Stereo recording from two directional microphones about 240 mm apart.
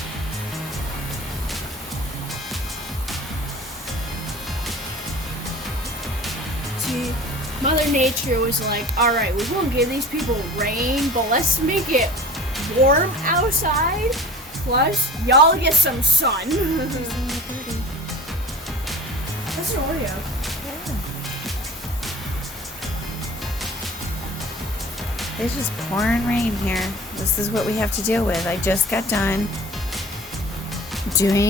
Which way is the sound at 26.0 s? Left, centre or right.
Centre.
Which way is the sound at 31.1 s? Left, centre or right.
Centre.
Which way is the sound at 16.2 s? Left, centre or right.
Right.